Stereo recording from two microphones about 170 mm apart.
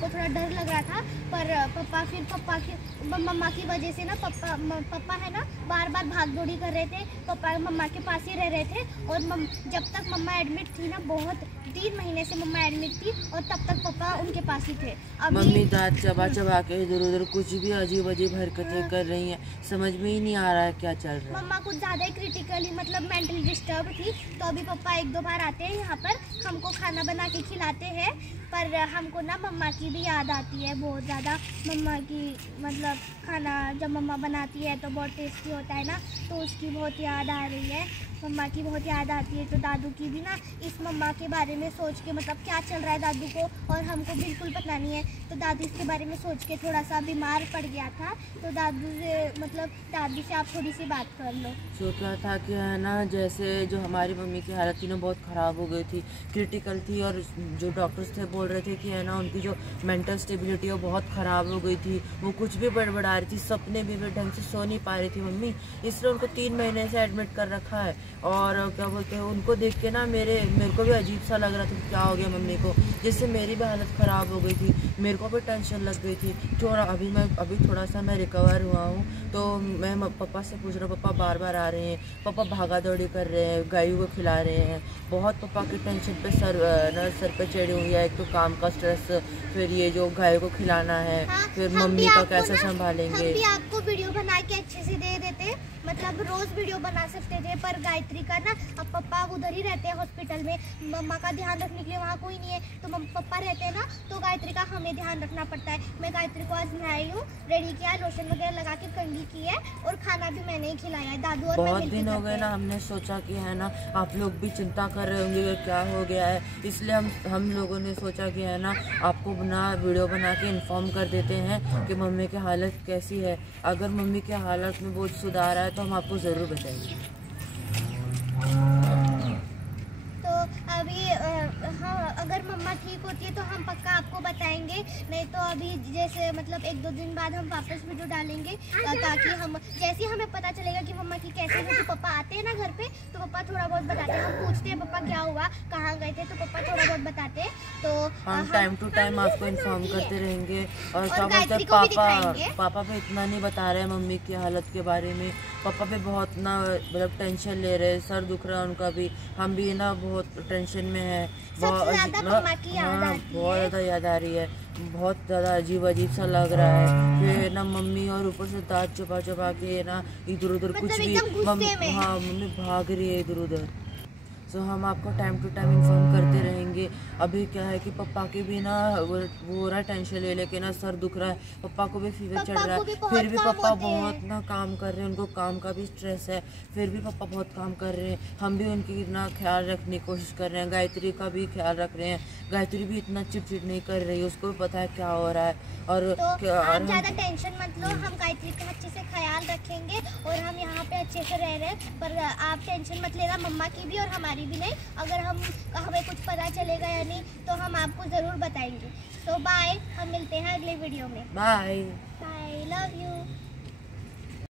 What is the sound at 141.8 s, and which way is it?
A child's voice, 15° right (ahead or behind).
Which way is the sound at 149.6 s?
15° left (ahead or behind).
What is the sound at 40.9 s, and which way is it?
A woman's voice, 15° right (ahead or behind).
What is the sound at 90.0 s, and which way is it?
Speech, 15° left (ahead or behind).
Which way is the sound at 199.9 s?
15° right (ahead or behind).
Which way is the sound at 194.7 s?
20° left (ahead or behind).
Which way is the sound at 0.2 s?
15° right (ahead or behind).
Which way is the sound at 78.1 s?
15° left (ahead or behind).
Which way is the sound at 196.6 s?
10° right (ahead or behind).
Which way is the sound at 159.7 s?
15° left (ahead or behind).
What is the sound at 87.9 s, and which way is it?
Speech, 10° left (ahead or behind).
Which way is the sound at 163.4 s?
10° left (ahead or behind).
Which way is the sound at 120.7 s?
15° left (ahead or behind).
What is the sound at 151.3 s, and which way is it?
A woman's voice, 15° right (ahead or behind).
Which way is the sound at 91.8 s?
15° right (ahead or behind).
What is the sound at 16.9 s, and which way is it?
Bird, 35° left (ahead or behind).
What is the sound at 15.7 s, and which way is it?
Speech, 20° left (ahead or behind).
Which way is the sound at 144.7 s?
15° right (ahead or behind).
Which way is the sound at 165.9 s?
30° left (ahead or behind).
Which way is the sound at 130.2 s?
15° right (ahead or behind).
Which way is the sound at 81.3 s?
15° left (ahead or behind).